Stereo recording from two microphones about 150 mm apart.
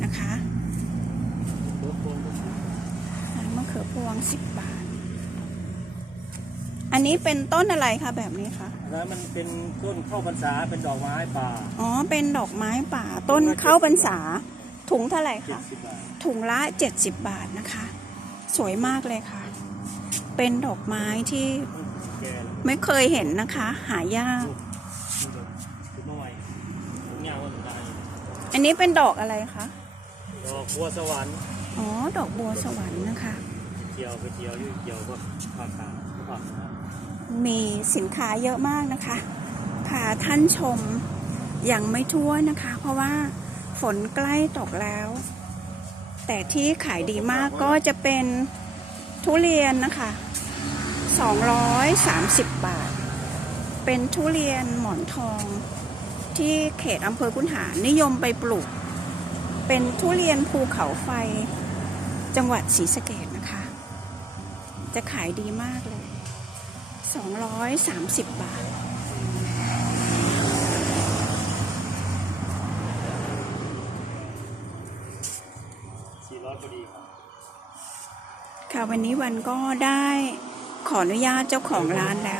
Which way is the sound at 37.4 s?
10° right (ahead or behind).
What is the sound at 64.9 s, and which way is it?
Speech, 10° right (ahead or behind).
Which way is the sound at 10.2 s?
20° left (ahead or behind).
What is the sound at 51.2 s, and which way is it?
Speech, 5° right (ahead or behind).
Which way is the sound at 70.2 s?
35° left (ahead or behind).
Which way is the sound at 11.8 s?
5° left (ahead or behind).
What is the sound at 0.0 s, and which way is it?
Vehicle, centre (ahead or behind).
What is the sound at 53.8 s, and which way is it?
Speech, 5° right (ahead or behind).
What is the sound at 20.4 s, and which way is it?
A woman's voice, 5° left (ahead or behind).